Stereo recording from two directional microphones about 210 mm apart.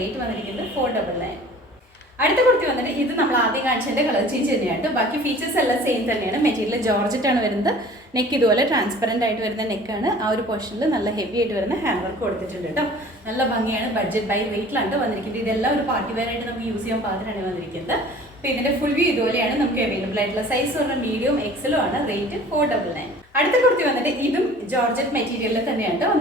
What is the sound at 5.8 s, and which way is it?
A woman's voice, 15° right (ahead or behind).